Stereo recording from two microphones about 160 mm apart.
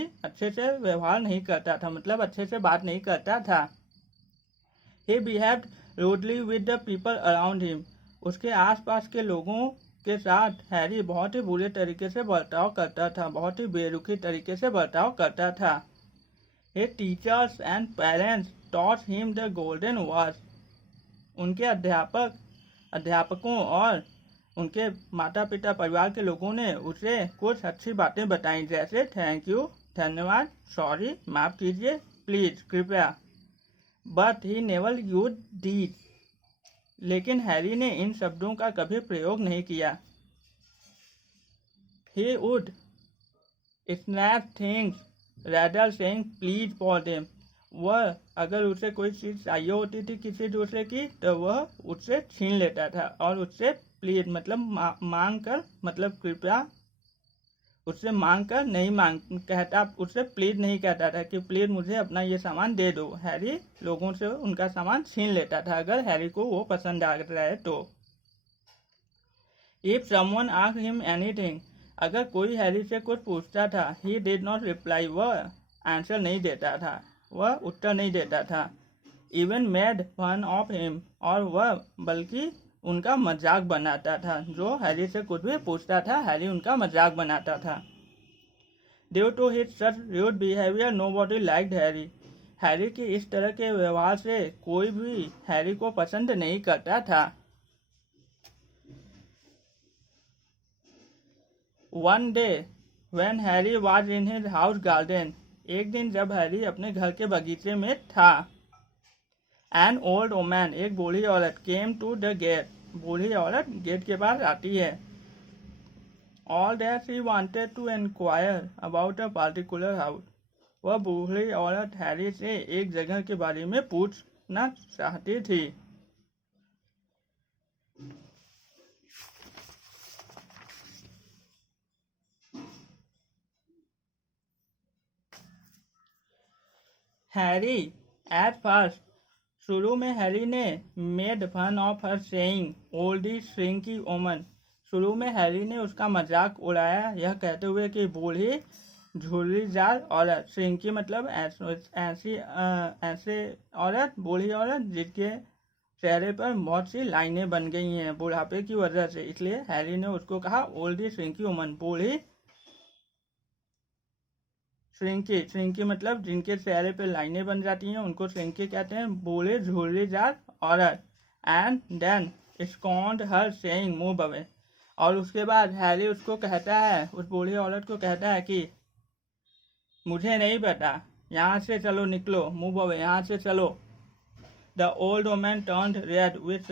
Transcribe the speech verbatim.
अच्छे से व्यवहार नहीं करता था, मतलब अच्छे से बात नहीं करता था। He behaved rudely with the people around him. उसके आसपास के लोगों के साथ हैरी बहुत ही बुरे तरीके से बर्ताव करता था, बहुत ही बेरुखी तरीके से बर्ताव करता था। His teachers and parents taught him the golden words. उनके अध्यापक अध्यापकों और उनके माता पिता परिवार के लोगों ने उसे कुछ अच्छी बातें बताई, जैसे थैंक यू, धन्यवाद, सॉरी, माफ कीजिए, प्लीज, कृपया। But he never used these, लेकिन हैरी ने इन शब्दों का कभी प्रयोग नहीं किया। He would snap things rather saying please for them. वह अगर उसे कोई चीज़ चाहिए होती थी किसी दूसरे की तो वह उससे छीन लेता था और उससे प्लीज मतलब मा, मांग कर मतलब कृपया उससे मांग कर नहीं मांग कहता उससे प्लीज नहीं कहता था कि प्लीज मुझे अपना ये सामान दे दो। हैरी लोगों से उनका सामान छीन लेता था अगर हैरी को वो पसंद आ रहा है तो। If someone asked him anything, अगर कोई हैरी से कुछ पूछता था, ही डिड नॉट रिप्लाई, वह आंसर नहीं देता था, वह उत्तर नहीं देता था। Even made fun of him, और वह बल्कि उनका मजाक बनाता था, जो हैरी से कुछ भी पूछता था हैरी उनका मजाक बनाता था। Due to his such rude behaviour nobody liked Harry, Harry के इस तरह के व्यवहार से कोई भी हैरी को पसंद नहीं करता था। One day when Harry was in his house garden, एक दिन जब हैरी अपने घर के बगीचे में था, एन ओल्ड वोमैन, एक बूढ़ी औरत, केम टू द गेट, बूढ़ी औरत गेट के पास आती है। All that she wanted to inquire about a particular house, वह बूढ़ी औरत हैरी से एक जगह के बारे में पूछना चाहती थी। हैरी एट फर्स्ट, शुरू में हैरी ने made fun of her saying Oldi श्रिंकी woman, शुरू में हैरी ने उसका मजाक उड़ाया यह कहते हुए कि बूढ़ी झुर्रीदार औरत, श्रिंकी मतलब ऐसी ऐसे औरत, बूढ़ी औरत जिसके चेहरे पर बहुत सी लाइनें बन गई हैं बुढ़ापे की वजह से, इसलिए हैरी ने उसको कहा ओल्डी श्रिंकी वोमन, बूढ़ी श्रिंकी, श्रिंकी मतलब जिनके चेहरे पे लाइनें बन जाती हैं उनको श्रिंकी कहते हैं, बूढ़ी झुर्रीदार औरत। And then स्कॉन्ड her saying move away, और उसके बाद हैरी उसको कहता है, उस बूढ़ी औरत को कहता है कि मुझे नहीं पता, यहाँ से चलो निकलो, मूव अवे, यहाँ से चलो। The old woman turned red with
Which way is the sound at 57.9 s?
35° right (ahead or behind).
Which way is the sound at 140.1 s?
35° right (ahead or behind).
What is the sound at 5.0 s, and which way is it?
Speech, 30° right (ahead or behind).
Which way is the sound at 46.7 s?
30° right (ahead or behind).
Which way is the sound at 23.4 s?
30° right (ahead or behind).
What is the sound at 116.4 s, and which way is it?
Speech, 30° right (ahead or behind).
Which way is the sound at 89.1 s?
35° right (ahead or behind).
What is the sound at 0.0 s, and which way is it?
Speech, 30° right (ahead or behind).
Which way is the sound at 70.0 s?
40° right (ahead or behind).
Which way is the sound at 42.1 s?
35° right (ahead or behind).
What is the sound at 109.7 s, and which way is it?
A man's voice, 25° right (ahead or behind).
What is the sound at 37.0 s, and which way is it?
Speech, 30° right (ahead or behind).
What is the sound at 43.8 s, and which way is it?
Speech, 30° right (ahead or behind).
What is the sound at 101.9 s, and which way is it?
A man's voice, 30° right (ahead or behind).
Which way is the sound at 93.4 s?
30° right (ahead or behind).